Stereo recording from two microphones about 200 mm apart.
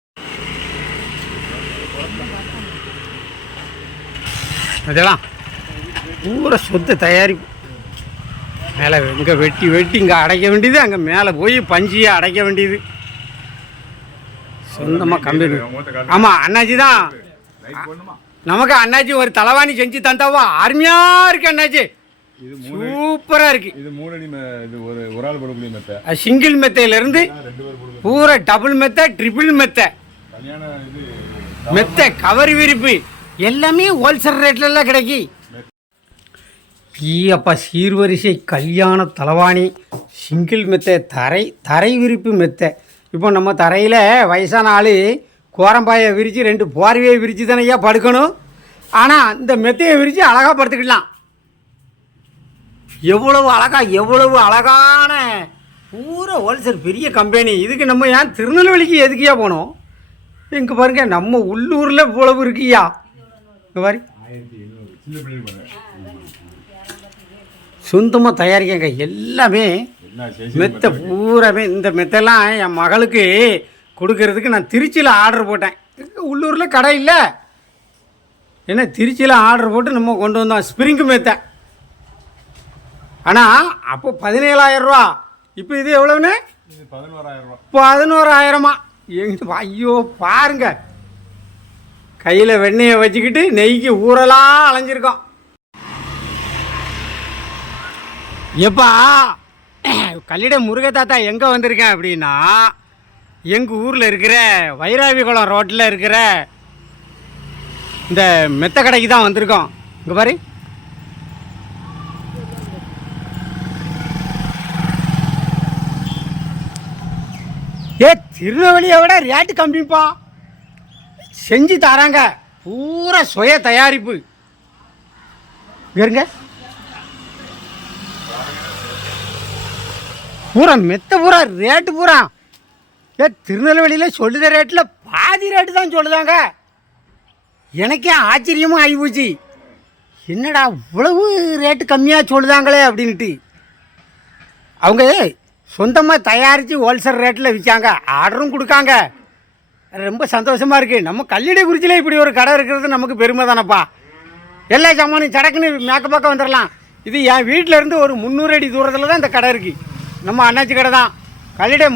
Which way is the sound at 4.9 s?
30° left (ahead or behind).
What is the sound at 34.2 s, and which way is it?
Speech, 5° left (ahead or behind).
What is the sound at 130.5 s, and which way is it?
A man's voice, 5° right (ahead or behind).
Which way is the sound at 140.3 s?
10° right (ahead or behind).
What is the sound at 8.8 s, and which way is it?
Speech, 30° left (ahead or behind).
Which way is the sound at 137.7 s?
15° right (ahead or behind).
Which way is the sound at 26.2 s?
Centre (ahead or behind).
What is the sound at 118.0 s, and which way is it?
A man's voice, 10° right (ahead or behind).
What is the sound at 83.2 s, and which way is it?
A man's voice, centre (ahead or behind).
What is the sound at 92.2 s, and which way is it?
A man's voice, 5° left (ahead or behind).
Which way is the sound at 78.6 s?
Centre (ahead or behind).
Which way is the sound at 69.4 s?
5° right (ahead or behind).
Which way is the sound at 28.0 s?
Centre (ahead or behind).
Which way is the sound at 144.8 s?
20° right (ahead or behind).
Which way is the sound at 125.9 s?
15° right (ahead or behind).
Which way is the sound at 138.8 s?
10° right (ahead or behind).